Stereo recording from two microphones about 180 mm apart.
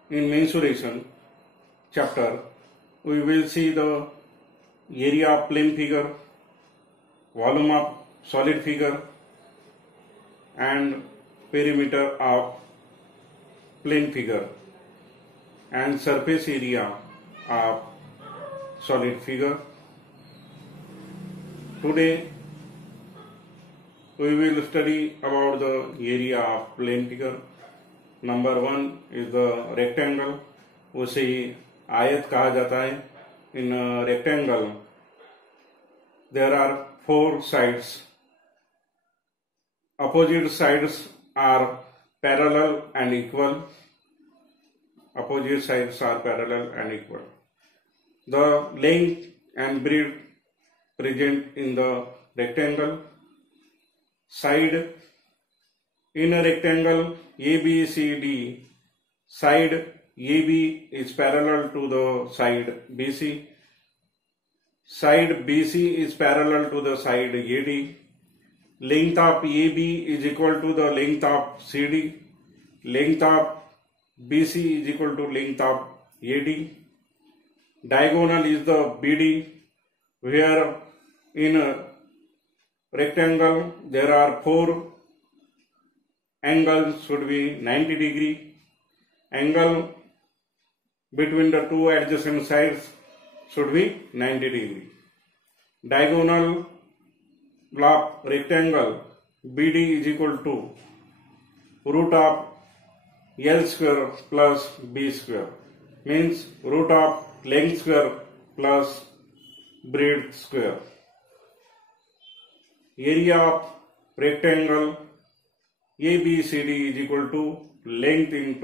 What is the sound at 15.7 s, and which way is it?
Speech, 60° left (ahead or behind).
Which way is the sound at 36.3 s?
65° left (ahead or behind).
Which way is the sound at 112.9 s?
60° left (ahead or behind).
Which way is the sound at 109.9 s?
55° left (ahead or behind).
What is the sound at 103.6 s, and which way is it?
Speech, 60° left (ahead or behind).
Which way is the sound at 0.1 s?
65° left (ahead or behind).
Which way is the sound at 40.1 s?
65° left (ahead or behind).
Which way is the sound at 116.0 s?
65° left (ahead or behind).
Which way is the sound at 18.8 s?
60° left (ahead or behind).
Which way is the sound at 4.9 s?
65° left (ahead or behind).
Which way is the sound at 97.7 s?
65° left (ahead or behind).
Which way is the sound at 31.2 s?
60° left (ahead or behind).